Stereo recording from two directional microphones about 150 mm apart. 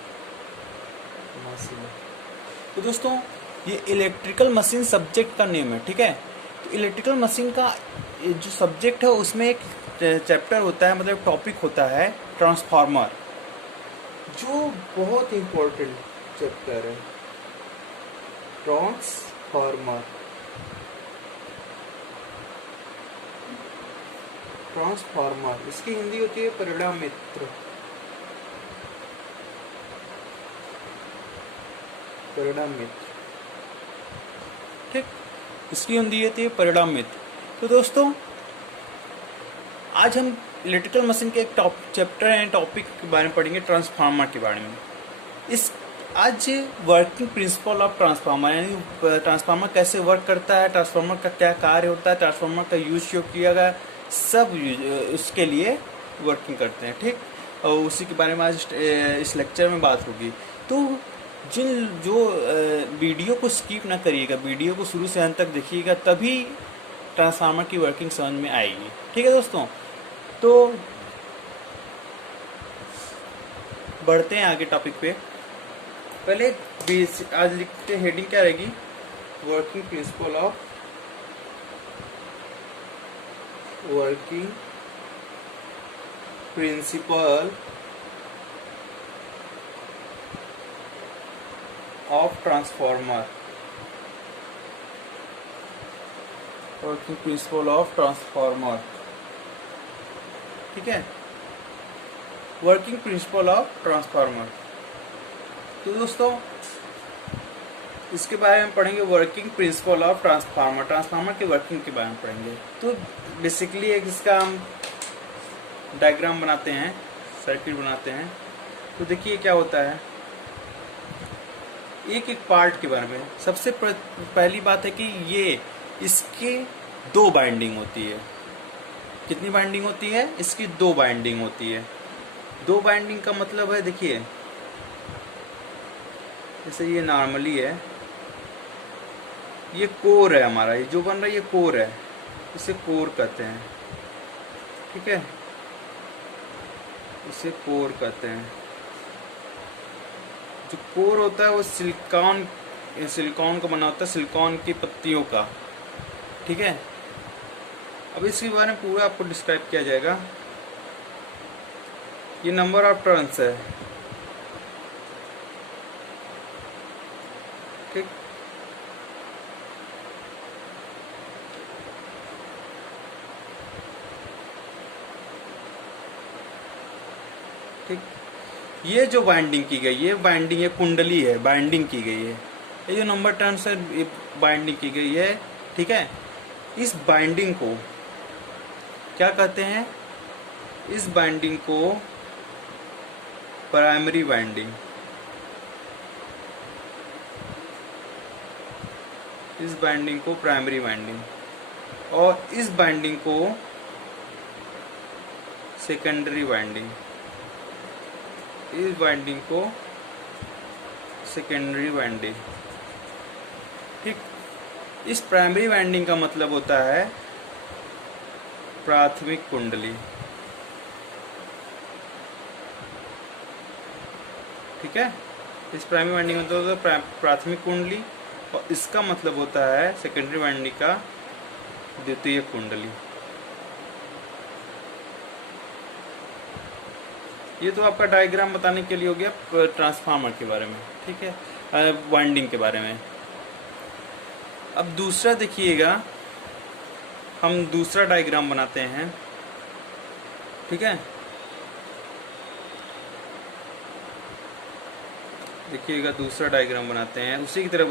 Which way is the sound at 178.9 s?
90° right.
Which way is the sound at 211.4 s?
90° right.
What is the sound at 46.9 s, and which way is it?
Speech, 55° right (ahead or behind).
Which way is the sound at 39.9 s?
65° right (ahead or behind).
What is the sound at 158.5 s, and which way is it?
Speech, 90° right.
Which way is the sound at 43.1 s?
90° right.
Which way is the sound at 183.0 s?
75° right (ahead or behind).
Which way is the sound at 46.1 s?
70° right (ahead or behind).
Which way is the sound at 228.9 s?
90° right.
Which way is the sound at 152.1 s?
90° right.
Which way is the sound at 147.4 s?
90° right.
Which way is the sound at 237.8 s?
90° right.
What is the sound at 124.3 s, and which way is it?
Speech, 70° right (ahead or behind).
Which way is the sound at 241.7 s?
80° right.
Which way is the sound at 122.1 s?
90° right.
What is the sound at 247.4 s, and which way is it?
Speech, 90° right.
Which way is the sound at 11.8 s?
65° right (ahead or behind).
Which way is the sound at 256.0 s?
90° right.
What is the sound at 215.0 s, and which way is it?
Speech, 90° right.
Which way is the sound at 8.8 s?
70° right (ahead or behind).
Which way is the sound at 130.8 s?
90° right.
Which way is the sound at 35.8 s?
45° right (ahead or behind).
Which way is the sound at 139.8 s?
90° right.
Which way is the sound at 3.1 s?
90° right.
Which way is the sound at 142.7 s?
90° right.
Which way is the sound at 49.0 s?
70° right (ahead or behind).